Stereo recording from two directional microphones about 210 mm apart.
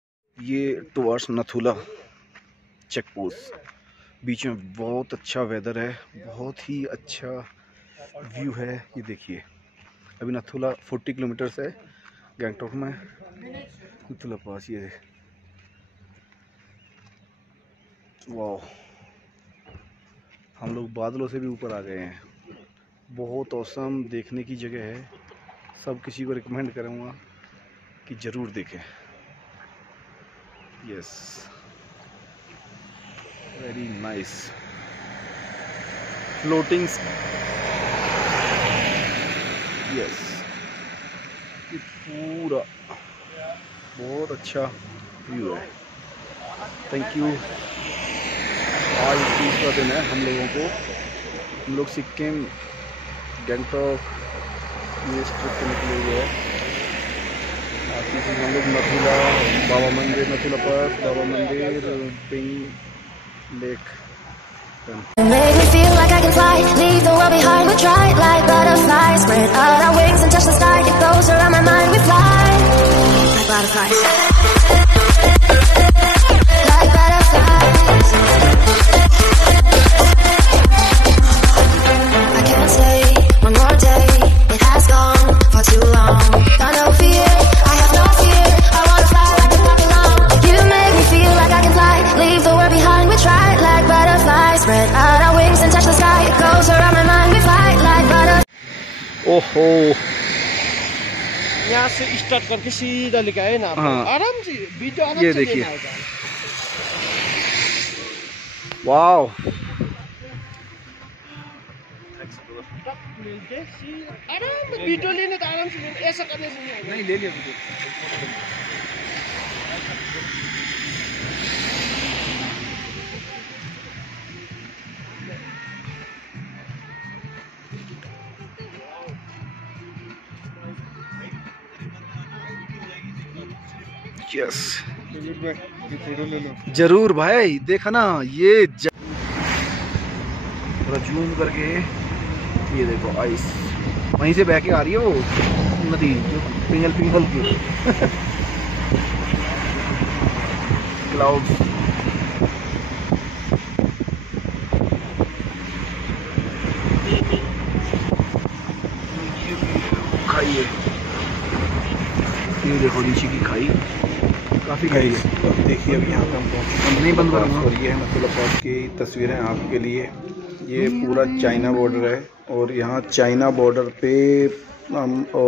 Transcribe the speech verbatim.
ये टुवर्ड्स नथुला check post, बीच में बहुत अच्छा वेदर है, बहुत ही अच्छा व्यू है। ये देखिए अभी नथुला चालीस किलोमीटर से गैंगटॉक में नथुला पास। ये वाह, हम लोग बादलों से भी ऊपर आ गए हैं। बहुत औसम देखने की जगह है, सब किसी को रिकमेंड करूँगा कि ज़रूर देखें। Yes, very nice floating. Yes, ये पूरा बहुत अच्छा व्यू है। Thank you. आज तीसरा दिन है हम लोगों को, हम लोग सिक्किम गैंगटॉक ये ट्रिप पे निकले हुए हैं। हम लोग नथुला बाबा मंदिर, नथुला पास बाबा मंदिर, पिंग लेक। ओहो, यहाँ से स्टार्ट करके सीधा लेके आए ना। हाँ। आराम से वीडियो आराम ये से देखिए। वाओ, आराम से वीडियो लेने तो आराम से, ऐसा करने से नहीं ले लिया वीडियो। यस, जरूर भाई, देखा ना ये जूम करके, ये देखो आइस वहीं से बह के आ रही है वो नदी जो पिंगल पिंगल की। क्लाउड्स, खाई है, ये देखो नीचे की खाई काफ़ी खाई है। देखिए अभी यहाँ पे हम नहीं बंद करूँगा, और ये है नथुला पास की तस्वीरें आपके लिए। ये पूरा चाइना बॉर्डर है, और यहाँ चाइना बॉर्डर पे हम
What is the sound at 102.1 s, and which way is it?
Speech, 35° left (ahead or behind).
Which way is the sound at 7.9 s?
10° right (ahead or behind).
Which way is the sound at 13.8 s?
10° right (ahead or behind).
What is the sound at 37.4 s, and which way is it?
Vehicle, 35° left (ahead or behind).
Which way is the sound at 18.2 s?
Centre (ahead or behind).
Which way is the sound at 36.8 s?
45° left (ahead or behind).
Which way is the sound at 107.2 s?
45° left (ahead or behind).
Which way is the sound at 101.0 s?
55° left (ahead or behind).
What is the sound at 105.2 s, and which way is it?
Speech, 5° left (ahead or behind).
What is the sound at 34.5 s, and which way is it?
Vehicle, 55° left (ahead or behind).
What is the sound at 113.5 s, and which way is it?
A man's voice, 40° left (ahead or behind).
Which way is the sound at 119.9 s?
65° left (ahead or behind).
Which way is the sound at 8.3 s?
10° right (ahead or behind).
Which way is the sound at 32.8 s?
30° left (ahead or behind).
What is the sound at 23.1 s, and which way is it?
Speech, centre (ahead or behind).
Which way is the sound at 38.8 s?
45° right (ahead or behind).